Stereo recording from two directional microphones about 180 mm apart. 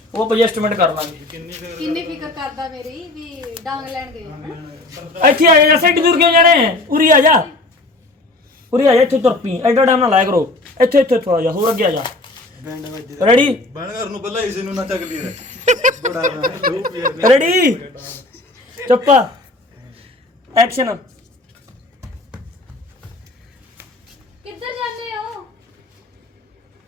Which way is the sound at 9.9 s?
40° right (ahead or behind).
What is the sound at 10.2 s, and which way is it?
A man's voice, 55° right (ahead or behind).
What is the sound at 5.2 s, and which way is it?
A man's voice, 55° right (ahead or behind).